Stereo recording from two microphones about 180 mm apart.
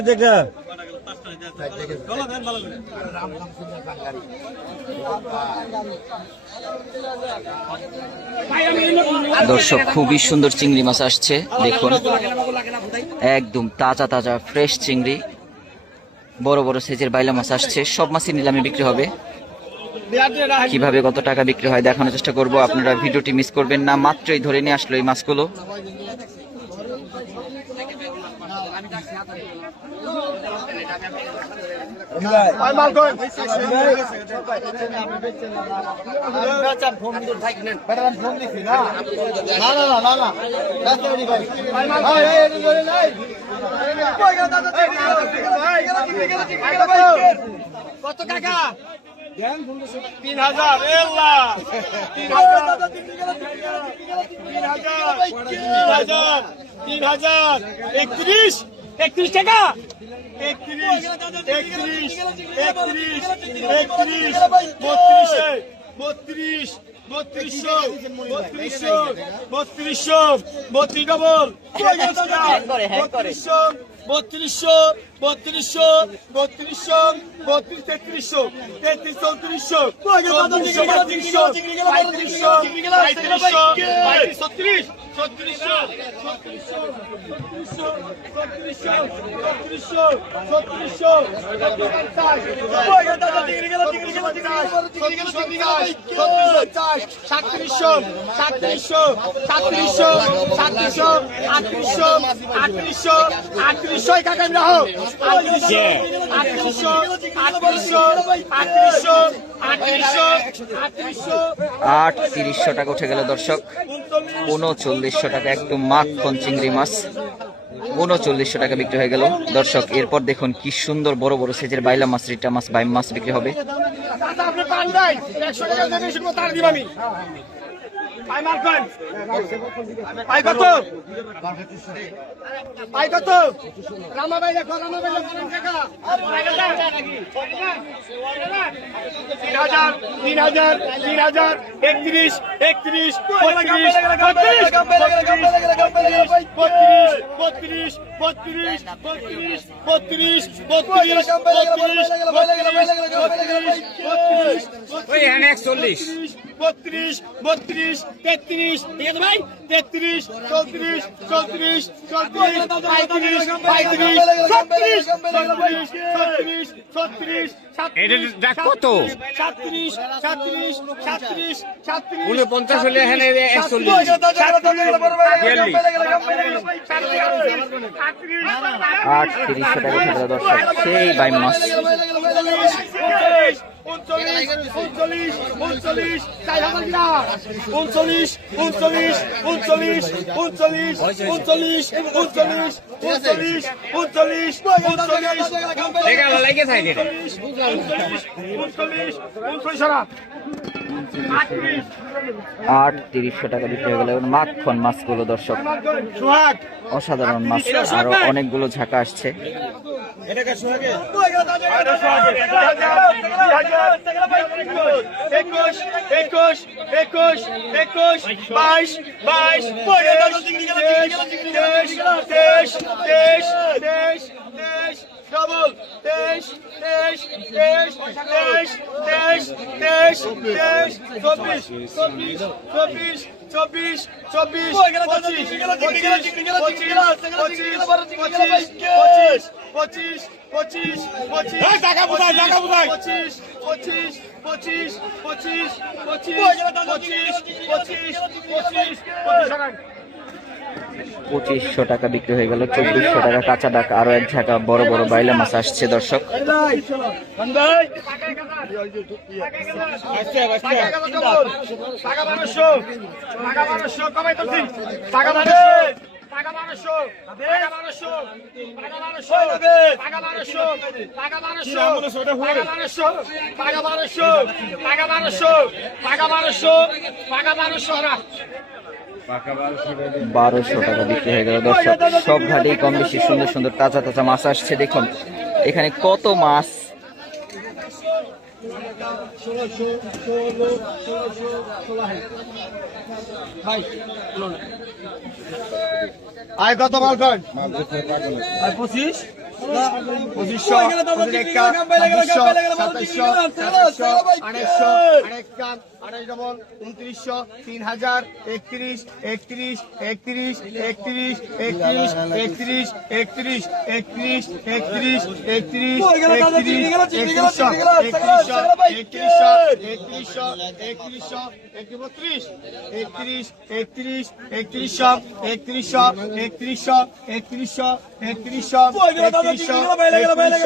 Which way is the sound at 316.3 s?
45° left (ahead or behind).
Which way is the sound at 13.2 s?
Centre (ahead or behind).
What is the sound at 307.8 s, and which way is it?
A man's voice, 5° right (ahead or behind).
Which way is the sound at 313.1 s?
15° right (ahead or behind).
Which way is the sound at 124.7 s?
Centre (ahead or behind).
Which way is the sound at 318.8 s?
Centre (ahead or behind).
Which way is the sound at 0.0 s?
90° right.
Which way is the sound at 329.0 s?
25° left (ahead or behind).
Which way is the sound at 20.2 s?
Centre (ahead or behind).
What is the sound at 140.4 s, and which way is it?
A man's voice, 30° right (ahead or behind).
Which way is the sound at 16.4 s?
Centre (ahead or behind).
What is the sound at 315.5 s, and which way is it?
A man's voice, 15° right (ahead or behind).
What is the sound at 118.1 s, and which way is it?
A man's voice, centre (ahead or behind).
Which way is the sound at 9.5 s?
Centre (ahead or behind).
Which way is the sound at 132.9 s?
10° right (ahead or behind).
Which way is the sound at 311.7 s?
55° left (ahead or behind).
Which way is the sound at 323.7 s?
10° right (ahead or behind).